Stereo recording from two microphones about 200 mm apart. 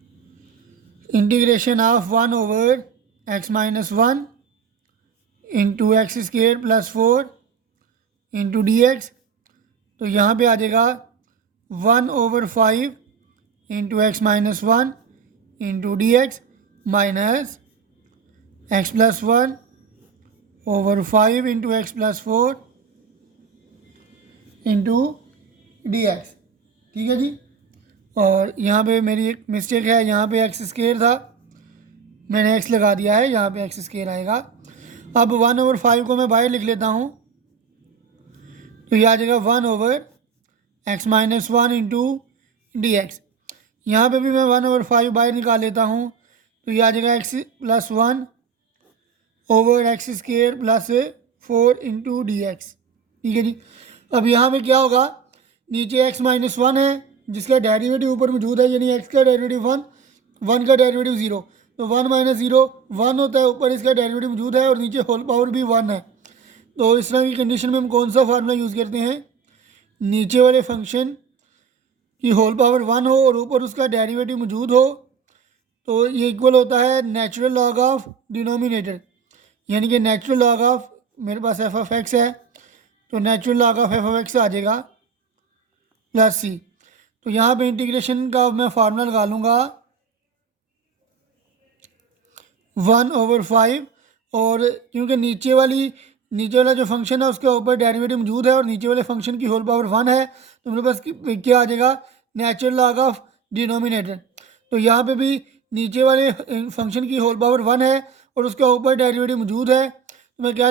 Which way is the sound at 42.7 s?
40° right (ahead or behind).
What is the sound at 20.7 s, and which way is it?
Speech, 45° right (ahead or behind).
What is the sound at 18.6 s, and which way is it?
A woman's voice, 40° right (ahead or behind).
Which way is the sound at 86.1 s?
40° right (ahead or behind).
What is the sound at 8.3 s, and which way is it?
A woman's voice, 45° right (ahead or behind).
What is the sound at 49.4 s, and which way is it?
A man's voice, 40° right (ahead or behind).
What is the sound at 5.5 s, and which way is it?
Speech, 45° right (ahead or behind).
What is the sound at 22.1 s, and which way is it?
Speech, 45° right (ahead or behind).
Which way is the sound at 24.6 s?
50° right (ahead or behind).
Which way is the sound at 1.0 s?
45° right (ahead or behind).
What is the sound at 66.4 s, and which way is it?
Speech, 40° right (ahead or behind).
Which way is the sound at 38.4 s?
40° right (ahead or behind).